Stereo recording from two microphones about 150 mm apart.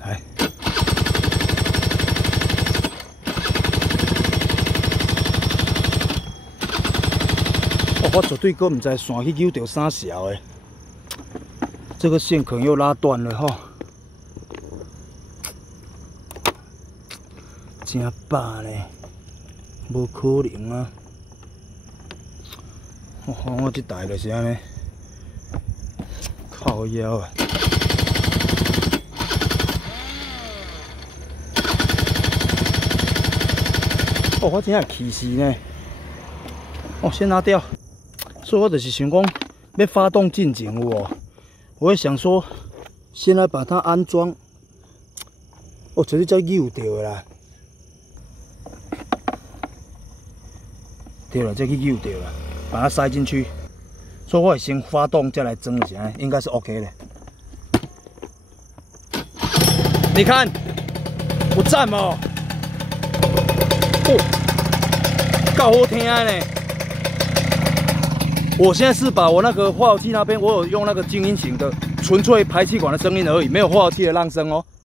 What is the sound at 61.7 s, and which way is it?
Vehicle, 5° left (ahead or behind).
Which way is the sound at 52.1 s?
60° left (ahead or behind).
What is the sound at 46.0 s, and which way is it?
Speech, 20° right (ahead or behind).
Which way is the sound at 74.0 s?
20° right (ahead or behind).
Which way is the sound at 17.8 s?
10° right (ahead or behind).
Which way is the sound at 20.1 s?
15° right (ahead or behind).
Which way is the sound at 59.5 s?
35° left (ahead or behind).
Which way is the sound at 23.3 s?
10° left (ahead or behind).